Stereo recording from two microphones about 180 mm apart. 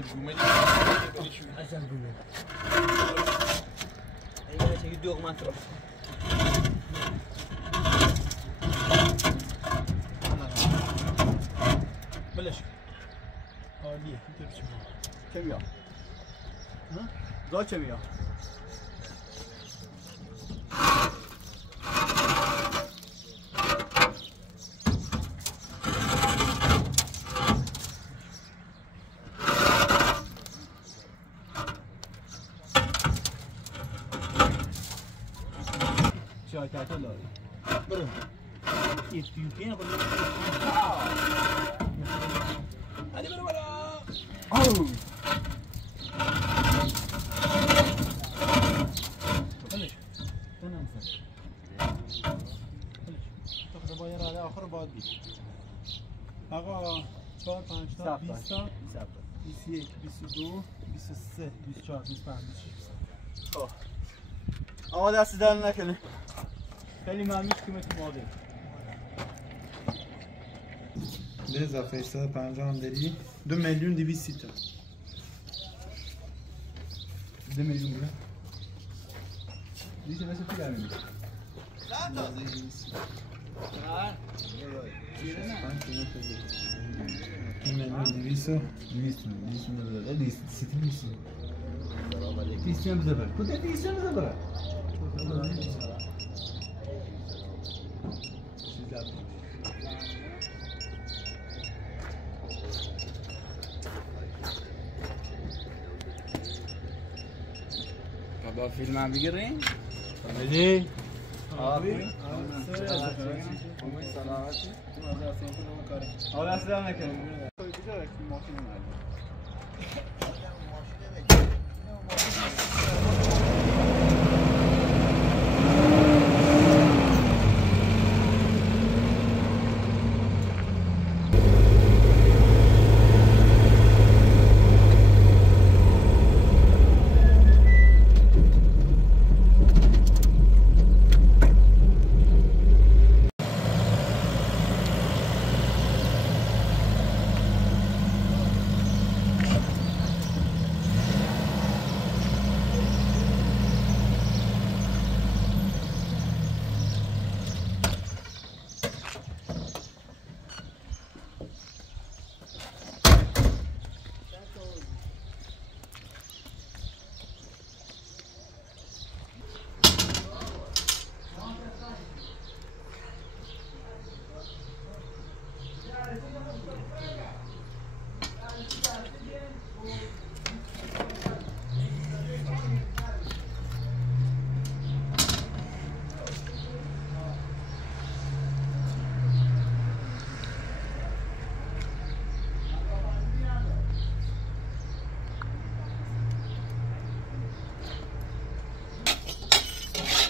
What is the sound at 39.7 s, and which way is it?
Roar, 10° left (ahead or behind).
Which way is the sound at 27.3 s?
30° left (ahead or behind).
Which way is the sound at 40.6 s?
5° left (ahead or behind).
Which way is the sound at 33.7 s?
30° left (ahead or behind).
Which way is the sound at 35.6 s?
35° left (ahead or behind).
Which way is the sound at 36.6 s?
5° left (ahead or behind).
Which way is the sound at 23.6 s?
25° left (ahead or behind).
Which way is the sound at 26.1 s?
30° left (ahead or behind).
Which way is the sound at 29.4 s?
5° left (ahead or behind).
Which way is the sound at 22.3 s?
Centre (ahead or behind).